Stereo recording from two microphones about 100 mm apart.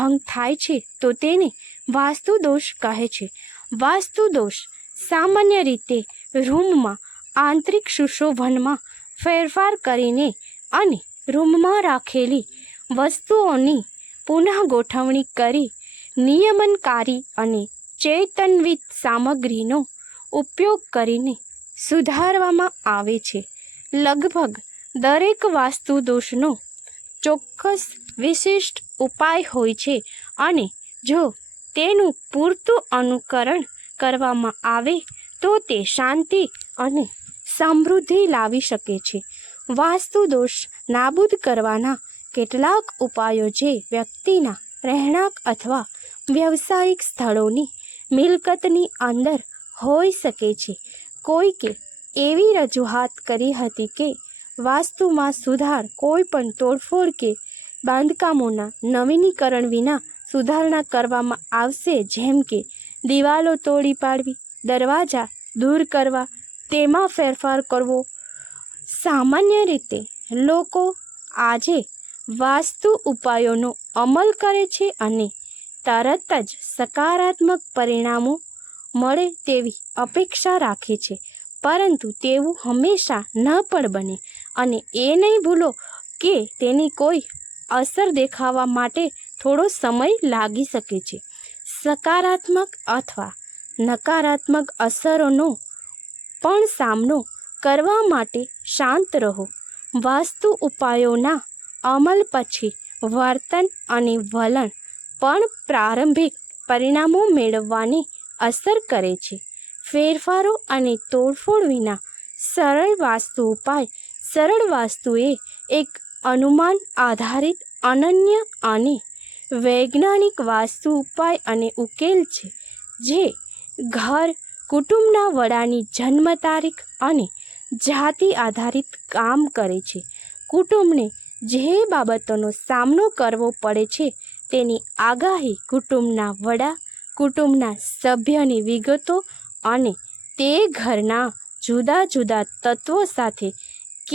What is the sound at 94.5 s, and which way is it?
Speech, 20° right (ahead or behind).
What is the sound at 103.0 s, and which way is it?
Speech, 5° right (ahead or behind).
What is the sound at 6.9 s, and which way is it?
Cricket, 20° right (ahead or behind).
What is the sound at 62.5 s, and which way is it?
Cricket, 20° right (ahead or behind).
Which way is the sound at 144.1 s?
5° right (ahead or behind).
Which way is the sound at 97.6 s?
10° right (ahead or behind).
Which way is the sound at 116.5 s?
10° right (ahead or behind).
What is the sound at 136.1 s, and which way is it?
Cricket, 10° right (ahead or behind).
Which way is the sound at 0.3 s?
25° right (ahead or behind).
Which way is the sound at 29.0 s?
5° left (ahead or behind).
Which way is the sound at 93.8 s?
20° right (ahead or behind).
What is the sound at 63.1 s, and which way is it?
Speech, 15° right (ahead or behind).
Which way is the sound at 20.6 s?
15° right (ahead or behind).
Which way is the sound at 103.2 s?
15° right (ahead or behind).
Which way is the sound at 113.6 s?
20° right (ahead or behind).